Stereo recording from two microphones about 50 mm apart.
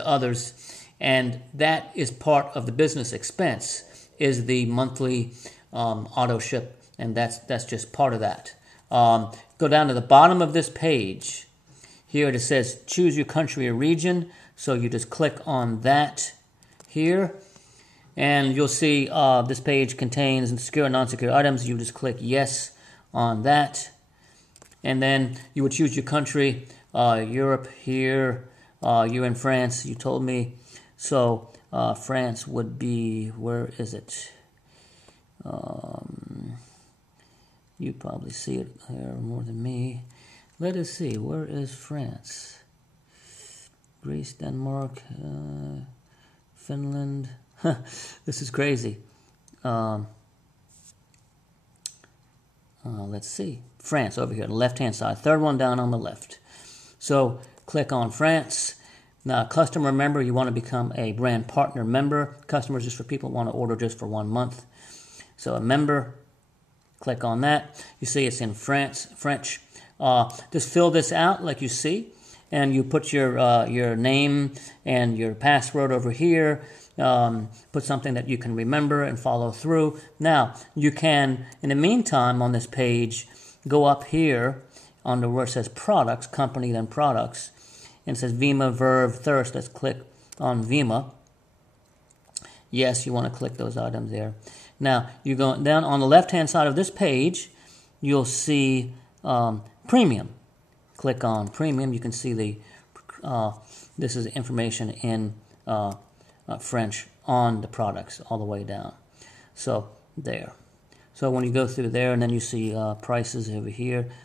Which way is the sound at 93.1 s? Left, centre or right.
Centre.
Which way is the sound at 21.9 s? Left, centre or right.
Centre.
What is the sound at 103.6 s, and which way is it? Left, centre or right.
Speech, centre.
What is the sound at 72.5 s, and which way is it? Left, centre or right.
Speech, centre.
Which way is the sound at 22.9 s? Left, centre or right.
Centre.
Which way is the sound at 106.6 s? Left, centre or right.
Centre.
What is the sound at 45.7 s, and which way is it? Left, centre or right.
Speech, centre.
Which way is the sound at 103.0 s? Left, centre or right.
Centre.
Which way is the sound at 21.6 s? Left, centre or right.
Centre.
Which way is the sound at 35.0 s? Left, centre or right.
Centre.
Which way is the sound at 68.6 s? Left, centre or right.
Centre.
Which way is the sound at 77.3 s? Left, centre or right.
Centre.